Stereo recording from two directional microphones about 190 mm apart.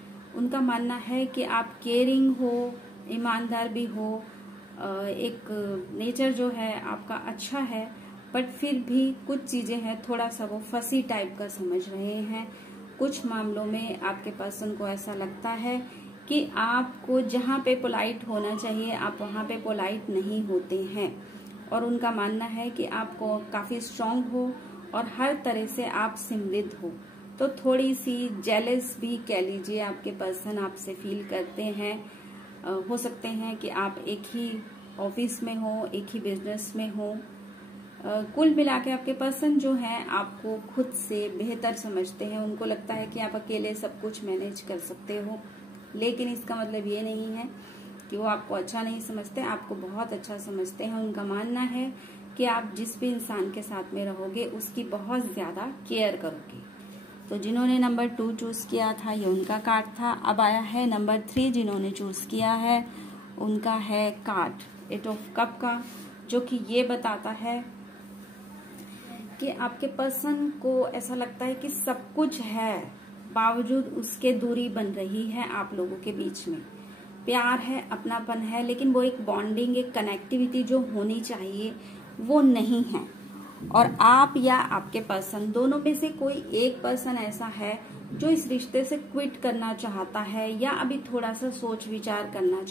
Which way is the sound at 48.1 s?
15° left (ahead or behind).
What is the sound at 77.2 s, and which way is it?
A woman's voice, 10° left (ahead or behind).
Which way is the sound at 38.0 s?
10° left (ahead or behind).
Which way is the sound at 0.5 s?
10° left (ahead or behind).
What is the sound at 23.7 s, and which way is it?
Speech, 15° left (ahead or behind).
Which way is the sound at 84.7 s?
Centre (ahead or behind).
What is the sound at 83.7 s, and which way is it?
Speech, 30° left (ahead or behind).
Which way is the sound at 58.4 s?
20° left (ahead or behind).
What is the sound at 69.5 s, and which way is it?
A woman's voice, 15° left (ahead or behind).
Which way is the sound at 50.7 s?
15° left (ahead or behind).